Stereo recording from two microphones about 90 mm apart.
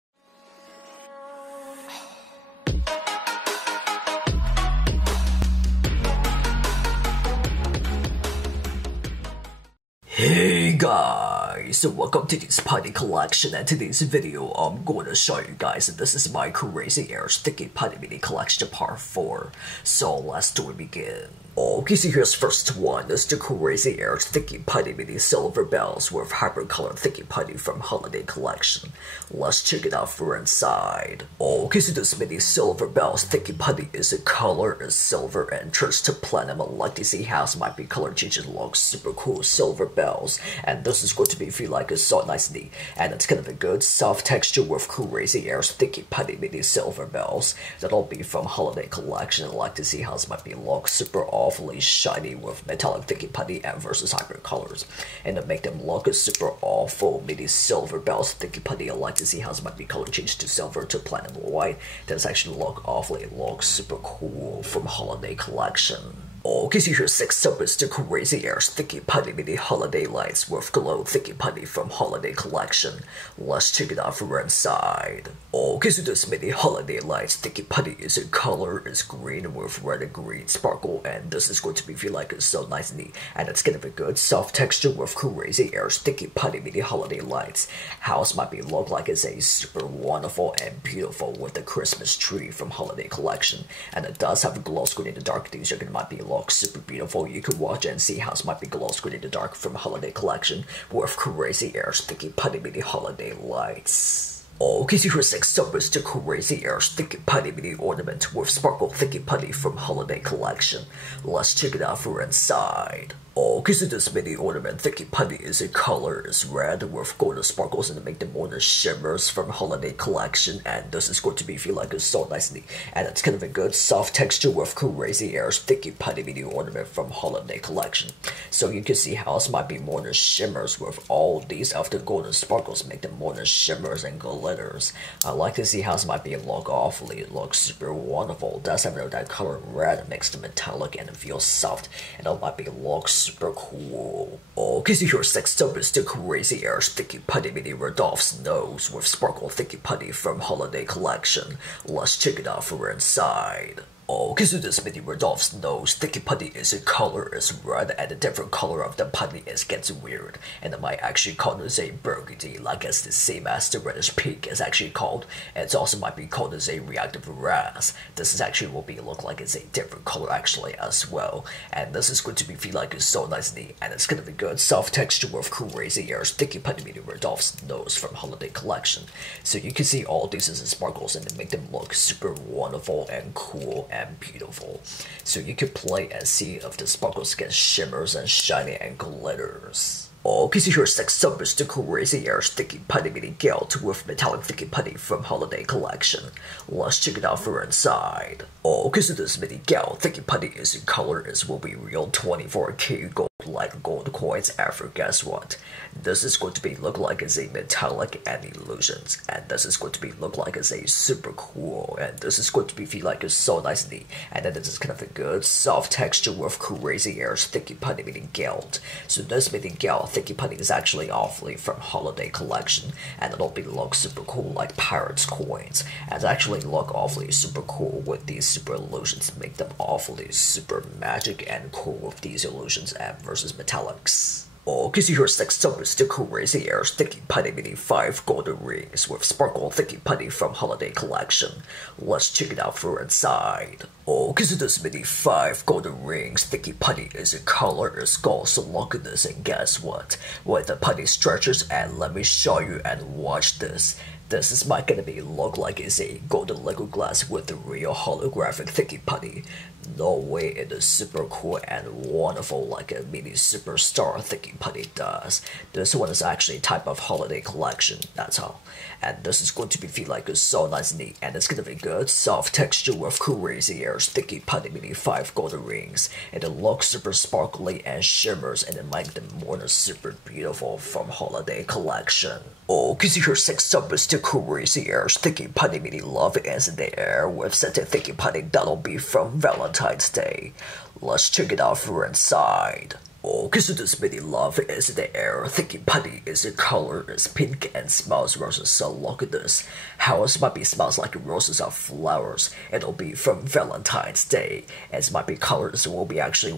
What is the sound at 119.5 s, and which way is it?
Speech, 20° right (ahead or behind).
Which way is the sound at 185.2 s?
Centre (ahead or behind).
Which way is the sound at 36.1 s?
20° right (ahead or behind).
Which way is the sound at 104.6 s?
20° right (ahead or behind).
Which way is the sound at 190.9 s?
5° right (ahead or behind).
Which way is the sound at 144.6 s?
20° right (ahead or behind).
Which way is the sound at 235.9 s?
10° right (ahead or behind).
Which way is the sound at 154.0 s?
5° right (ahead or behind).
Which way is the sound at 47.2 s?
15° right (ahead or behind).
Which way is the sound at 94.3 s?
15° right (ahead or behind).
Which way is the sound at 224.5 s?
10° right (ahead or behind).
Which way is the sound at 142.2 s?
Centre (ahead or behind).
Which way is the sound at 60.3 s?
15° right (ahead or behind).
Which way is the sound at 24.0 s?
20° right (ahead or behind).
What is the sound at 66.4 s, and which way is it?
Speech, 20° right (ahead or behind).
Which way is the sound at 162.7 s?
5° right (ahead or behind).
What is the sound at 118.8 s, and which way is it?
Speech, 10° right (ahead or behind).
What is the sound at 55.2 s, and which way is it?
Speech, 15° right (ahead or behind).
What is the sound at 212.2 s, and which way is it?
Speech, 15° right (ahead or behind).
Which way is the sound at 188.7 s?
5° right (ahead or behind).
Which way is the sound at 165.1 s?
10° right (ahead or behind).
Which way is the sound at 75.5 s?
25° right (ahead or behind).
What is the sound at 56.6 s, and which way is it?
Speech, 15° right (ahead or behind).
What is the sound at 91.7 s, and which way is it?
Speech, 20° right (ahead or behind).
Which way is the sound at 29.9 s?
20° right (ahead or behind).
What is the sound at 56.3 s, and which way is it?
Speech, centre (ahead or behind).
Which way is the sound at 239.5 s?
15° right (ahead or behind).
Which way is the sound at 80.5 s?
20° right (ahead or behind).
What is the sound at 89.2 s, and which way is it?
Speech, 5° right (ahead or behind).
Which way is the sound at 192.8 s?
15° right (ahead or behind).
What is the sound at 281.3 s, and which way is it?
Speech, 10° right (ahead or behind).